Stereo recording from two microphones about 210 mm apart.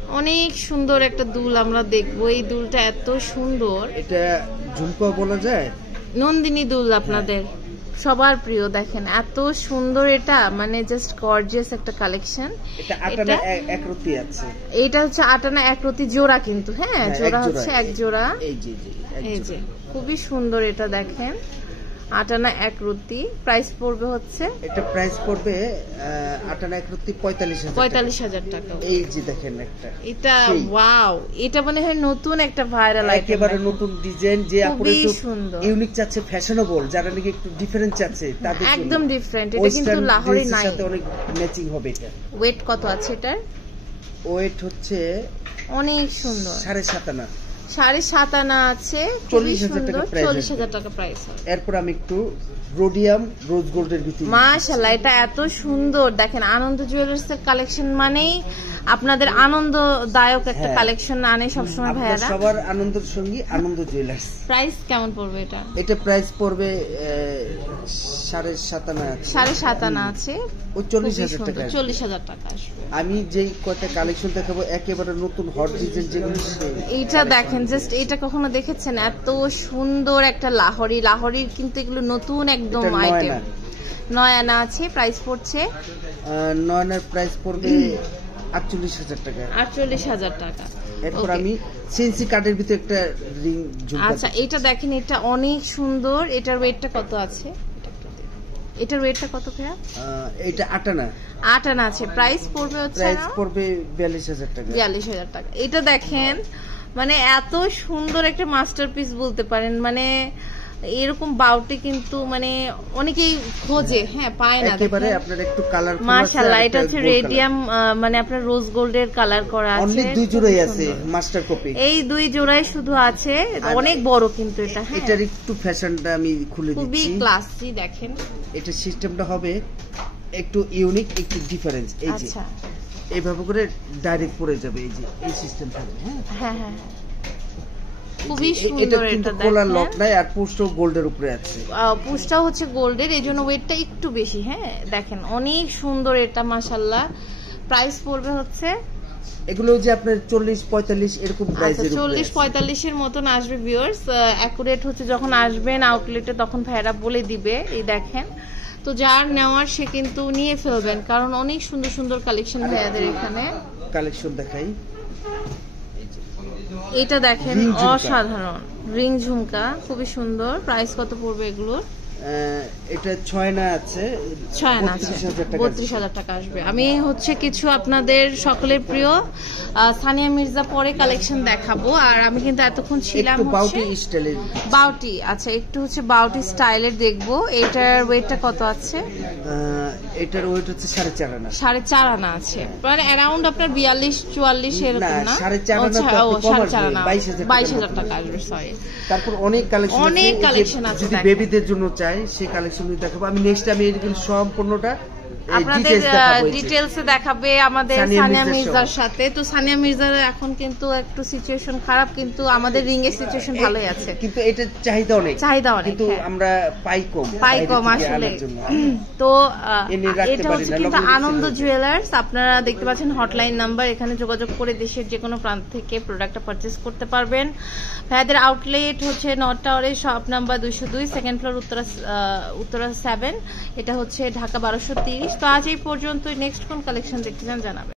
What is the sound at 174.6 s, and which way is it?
A woman's voice, 25° left (ahead or behind).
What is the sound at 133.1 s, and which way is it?
Speech, centre (ahead or behind).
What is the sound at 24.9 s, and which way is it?
Speech, 10° right (ahead or behind).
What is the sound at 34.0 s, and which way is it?
Speech, 10° right (ahead or behind).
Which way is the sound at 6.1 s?
30° left (ahead or behind).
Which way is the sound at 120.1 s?
15° right (ahead or behind).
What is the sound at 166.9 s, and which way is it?
A woman's voice, 15° left (ahead or behind).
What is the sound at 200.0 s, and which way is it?
A woman's voice, 40° left (ahead or behind).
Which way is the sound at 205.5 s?
10° left (ahead or behind).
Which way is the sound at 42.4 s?
15° left (ahead or behind).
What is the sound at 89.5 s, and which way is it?
A woman's voice, 35° left (ahead or behind).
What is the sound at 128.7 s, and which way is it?
Speech, 20° right (ahead or behind).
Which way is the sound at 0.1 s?
35° left (ahead or behind).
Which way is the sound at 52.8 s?
15° right (ahead or behind).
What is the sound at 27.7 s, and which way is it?
A woman's voice, 30° left (ahead or behind).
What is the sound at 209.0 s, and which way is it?
A woman's voice, 40° left (ahead or behind).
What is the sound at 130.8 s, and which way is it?
Speech, 15° right (ahead or behind).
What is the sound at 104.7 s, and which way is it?
A woman's voice, 15° left (ahead or behind).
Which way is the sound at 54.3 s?
15° left (ahead or behind).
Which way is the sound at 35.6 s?
10° right (ahead or behind).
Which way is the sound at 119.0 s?
10° left (ahead or behind).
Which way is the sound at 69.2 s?
15° left (ahead or behind).